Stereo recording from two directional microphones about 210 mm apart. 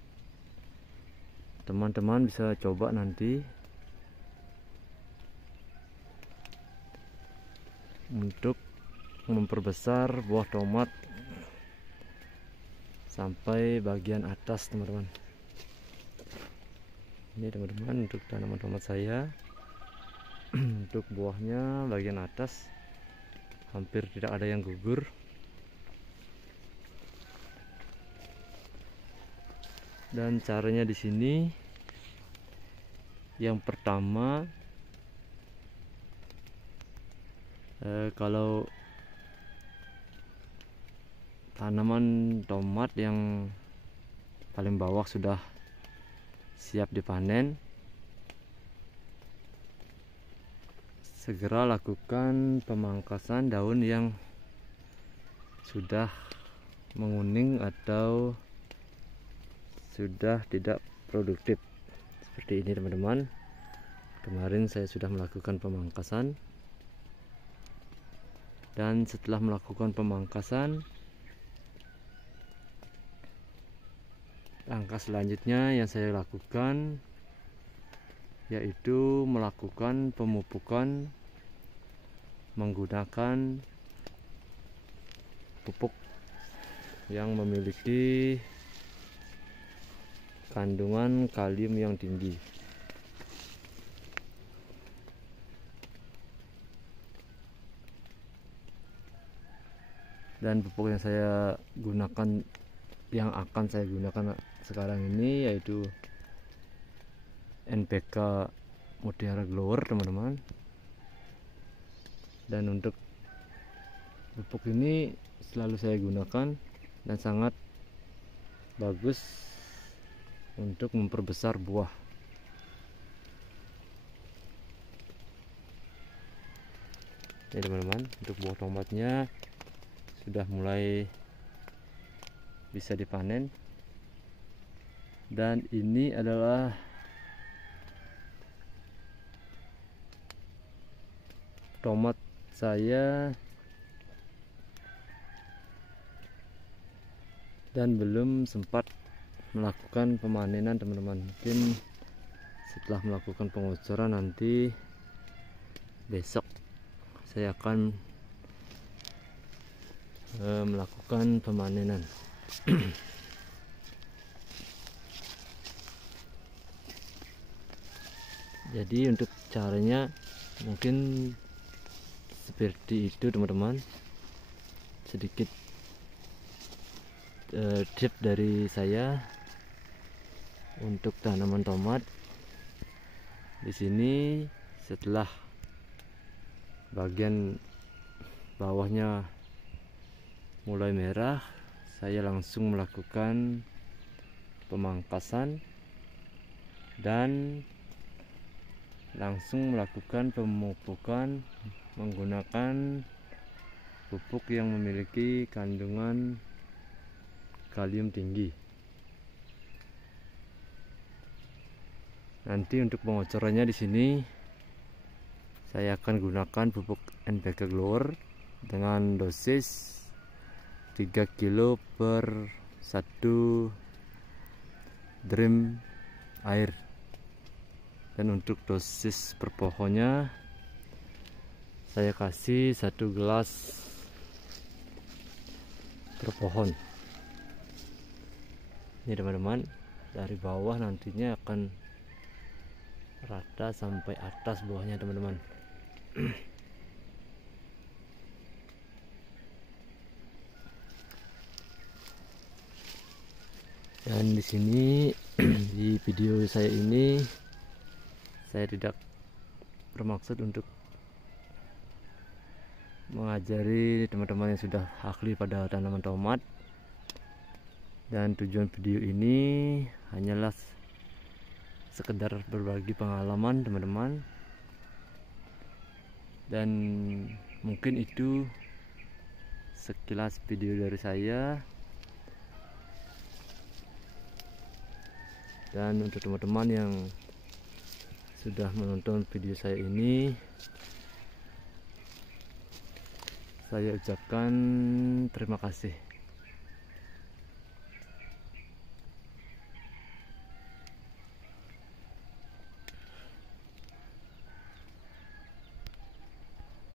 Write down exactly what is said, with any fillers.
Teman-teman bisa coba nanti untuk memperbesar buah tomat sampai bagian atas, teman-teman. Ini teman-teman untuk tanaman tomat saya. Untuk buahnya bagian atas hampir tidak ada yang gugur. Dan caranya di sini, yang pertama, eh, kalau tanaman tomat yang paling bawah sudah siap dipanen, segera lakukan pemangkasan daun yang sudah menguning atau sudah tidak produktif. Seperti ini, teman-teman. Kemarin saya sudah melakukan pemangkasan, dan setelah melakukan pemangkasan, langkah selanjutnya yang saya lakukan yaitu melakukan pemupukan menggunakan pupuk yang memiliki kandungan kalium yang tinggi. Dan pupuk yang saya gunakan, yang akan saya gunakan sekarang ini yaitu N P K Mutiara Grower, teman-teman. Dan untuk pupuk ini selalu saya gunakan dan sangat bagus untuk memperbesar buah. Ini, teman-teman, untuk buah tomatnya sudah mulai bisa dipanen. Dan ini adalah tomat saya dan belum sempat melakukan pemanenan, teman-teman. Mungkin setelah melakukan pengucuran nanti besok saya akan uh, melakukan pemanenan. Jadi untuk caranya mungkin seperti itu teman-teman, sedikit uh, tip dari saya untuk tanaman tomat. Di sini setelah bagian bawahnya mulai merah, saya langsung melakukan pemangkasan dan langsung melakukan pemupukan menggunakan pupuk yang memiliki kandungan kalium tinggi. Nanti untuk pengocorannya di sini saya akan gunakan pupuk N P K Grower dengan dosis tiga kilo per satu drum air. Dan untuk dosis per pohonnya saya kasih satu gelas per pohon. Ini teman-teman, dari bawah nantinya akan rata sampai atas buahnya teman-teman. Dan di sini di video saya ini saya tidak bermaksud untuk mengajari teman-teman yang sudah ahli pada tanaman tomat, dan tujuan video ini hanyalah sekedar berbagi pengalaman teman-teman, dan mungkin itu sekilas video dari saya. Dan untuk teman-teman yang sudah menonton video saya ini, saya ucapkan terima kasih.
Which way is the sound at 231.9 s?
10° left (ahead or behind).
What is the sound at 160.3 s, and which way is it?
Speech, 5° left (ahead or behind).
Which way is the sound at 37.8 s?
Centre (ahead or behind).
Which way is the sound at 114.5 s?
20° left (ahead or behind).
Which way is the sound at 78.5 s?
5° left (ahead or behind).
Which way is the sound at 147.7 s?
20° left (ahead or behind).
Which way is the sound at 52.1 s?
15° left (ahead or behind).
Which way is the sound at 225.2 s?
15° left (ahead or behind).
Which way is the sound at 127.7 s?
5° left (ahead or behind).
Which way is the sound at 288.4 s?
5° left (ahead or behind).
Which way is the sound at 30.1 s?
5° left (ahead or behind).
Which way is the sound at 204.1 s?
5° left (ahead or behind).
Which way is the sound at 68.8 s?
5° left (ahead or behind).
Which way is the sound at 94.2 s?
5° right (ahead or behind).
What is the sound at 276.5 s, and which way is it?
Speech, 5° left (ahead or behind).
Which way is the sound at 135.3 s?
15° left (ahead or behind).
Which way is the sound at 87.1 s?
Centre (ahead or behind).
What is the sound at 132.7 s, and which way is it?
Speech, 5° left (ahead or behind).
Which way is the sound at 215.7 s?
10° left (ahead or behind).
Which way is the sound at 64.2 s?
5° left (ahead or behind).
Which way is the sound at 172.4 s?
5° left (ahead or behind).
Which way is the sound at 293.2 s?
15° left (ahead or behind).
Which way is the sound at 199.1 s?
5° right (ahead or behind).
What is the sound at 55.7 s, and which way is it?
Speech, 5° left (ahead or behind).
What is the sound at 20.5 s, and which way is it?
Speech, 10° left (ahead or behind).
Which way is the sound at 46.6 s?
Centre (ahead or behind).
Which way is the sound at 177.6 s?
5° left (ahead or behind).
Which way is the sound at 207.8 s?
15° left (ahead or behind).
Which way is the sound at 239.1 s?
5° left (ahead or behind).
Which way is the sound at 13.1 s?
Centre (ahead or behind).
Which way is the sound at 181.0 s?
10° left (ahead or behind).